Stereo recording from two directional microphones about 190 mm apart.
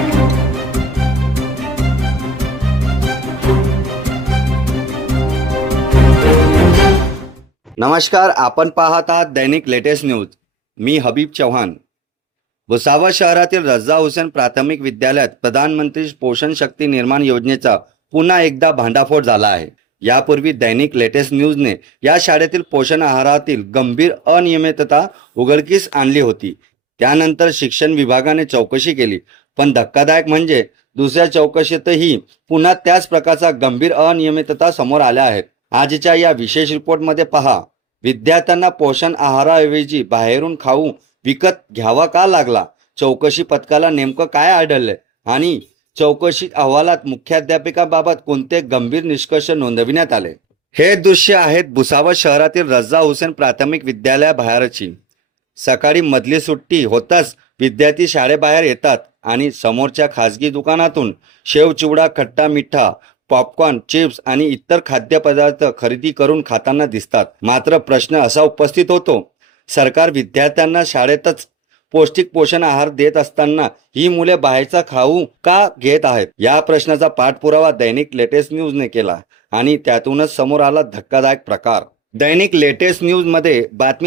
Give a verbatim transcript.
नमस्कार, आपण पाहत आहात दैनिक लेटेस्ट न्यूज. मी हबीब चौहान. भुसावळ शहरातील रजा हुसेन प्राथमिक विद्यालयात प्रधानमंत्री पोषण शक्ती निर्माण योजनेचा पुन्हा एकदा भांडाफोड झाला आहे. यापूर्वी दैनिक लेटेस्ट न्यूजने या शाळेतील पोषण आहारातील गंभीर अनियमितता उघडकीस आणली होती. त्यानंतर शिक्षण विभागाने चौकशी केली, पण धक्कादायक म्हणजे दुसऱ्या चौकशीतही पुन्हा त्याच प्रकारचा गंभीर अनियमितता समोर आल्या आहेत. आजच्या या विशेष रिपोर्टमध्ये पहा, विद्यार्थ्यांना पोषण आहाराऐवजी बाहेरून खाऊ विकत घ्यावा का लागला, चौकशी पथकाला नेमकं काय आढळले आणि चौकशी अहवालात मुख्याध्यापिकाबाबत कोणते गंभीर निष्कर्ष नोंदविण्यात आले. हे दृश्य आहेत भुसावळ शहरातील रजा हुसेन प्राथमिक विद्यालयाबाहेरची. सकाळी मधली सुट्टी होताच विद्यार्थी शाळेबाहेर येतात आणि समोरच्या खासगी दुकानातून शेव चिवडा, खट्टा मिठा, पॉपकॉर्न, चिप्स आणि इतर खाद्यपदार्थ खरेदी करून खाताना दिसतात. मात्र प्रश्न असा उपस्थित होतो, सरकार विद्यार्थ्यांना शाळेतच पौष्टिक पोषण आहार देत असताना ही मुले बाहेरचा खाऊ का घेत आहेत? या प्रश्नाचा पाठपुरावा दैनिक लेटेस्ट न्यूजने केला आणि त्यातूनच समोर आला धक्कादायक प्रकार. दैनिक लेटेस्ट न्यूज मध्ये बातमी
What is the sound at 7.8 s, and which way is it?
A man's voice, 20° right (ahead or behind).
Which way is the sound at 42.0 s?
35° right (ahead or behind).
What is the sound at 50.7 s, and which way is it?
Speech, 50° right (ahead or behind).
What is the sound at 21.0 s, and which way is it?
Speech, 45° right (ahead or behind).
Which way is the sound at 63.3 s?
40° right (ahead or behind).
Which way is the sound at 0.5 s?
Centre (ahead or behind).